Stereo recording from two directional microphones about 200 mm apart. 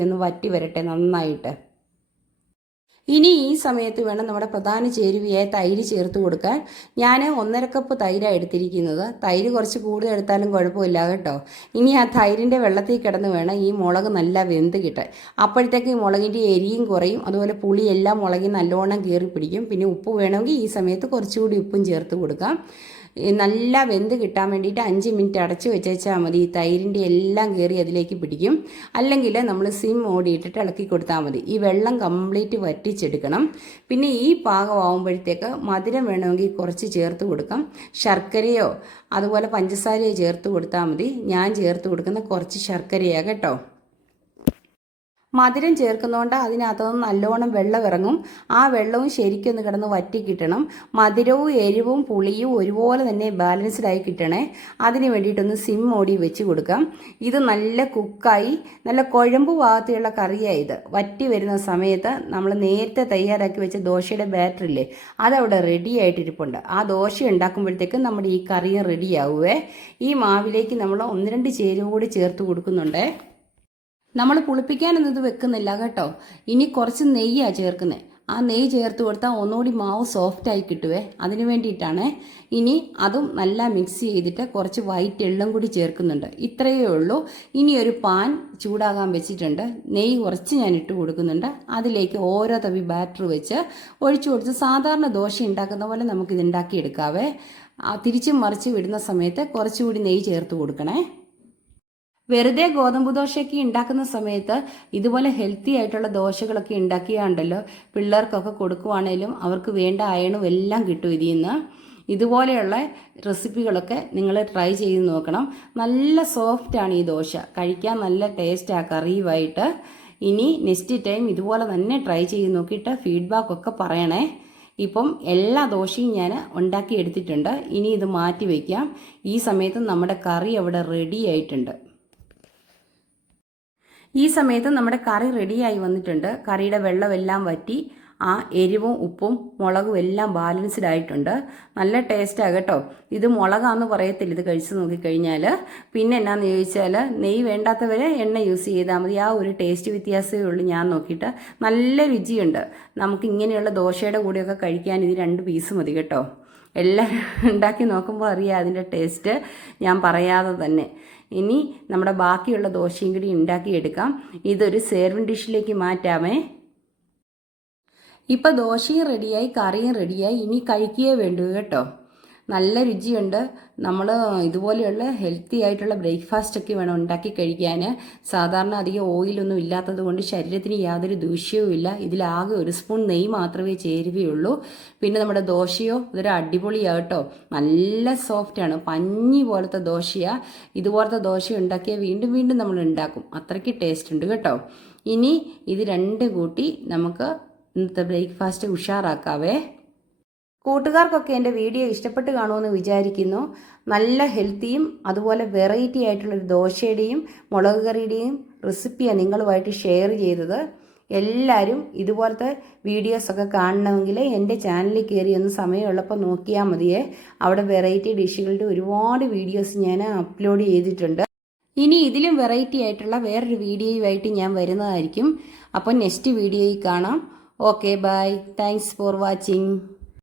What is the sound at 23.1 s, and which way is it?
A woman's voice, 20° right (ahead or behind).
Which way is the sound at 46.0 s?
15° right (ahead or behind).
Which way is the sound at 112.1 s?
5° right (ahead or behind).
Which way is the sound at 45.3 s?
20° right (ahead or behind).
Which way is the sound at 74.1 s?
15° right (ahead or behind).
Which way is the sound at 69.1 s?
20° right (ahead or behind).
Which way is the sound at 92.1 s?
20° right (ahead or behind).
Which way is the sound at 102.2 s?
10° right (ahead or behind).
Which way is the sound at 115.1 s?
10° right (ahead or behind).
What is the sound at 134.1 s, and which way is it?
A woman's voice, 5° right (ahead or behind).